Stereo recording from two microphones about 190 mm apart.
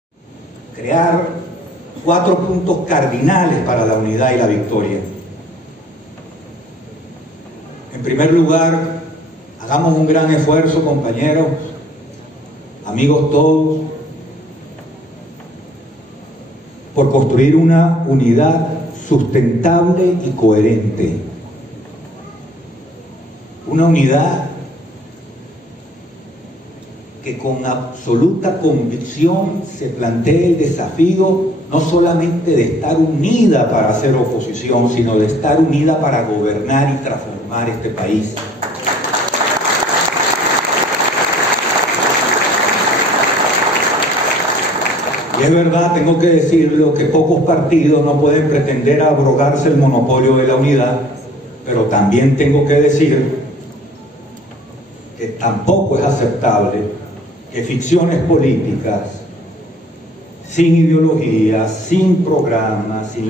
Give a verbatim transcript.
Crear cuatro puntos cardinales para la unidad y la victoria. En primer lugar, hagamos un gran esfuerzo, compañeros, amigos todos, por construir una unidad sustentable y coherente. Una unidad que con absoluta convicción se plantee el desafío no solamente de estar unida para hacer oposición, sino de estar unida para gobernar y transformar este país. Y es verdad, tengo que decirlo, que pocos partidos no pueden pretender abrogarse el monopolio de la unidad, pero también tengo que decir que tampoco es aceptable que ficciones políticas, sin ideología, sin programa, sin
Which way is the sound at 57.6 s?
40° left (ahead or behind).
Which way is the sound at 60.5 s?
40° left (ahead or behind).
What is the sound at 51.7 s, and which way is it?
A man's voice, 40° left (ahead or behind).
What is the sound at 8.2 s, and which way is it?
A man's voice, 40° left (ahead or behind).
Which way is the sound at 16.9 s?
40° left (ahead or behind).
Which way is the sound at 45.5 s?
40° left (ahead or behind).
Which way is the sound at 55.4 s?
40° left (ahead or behind).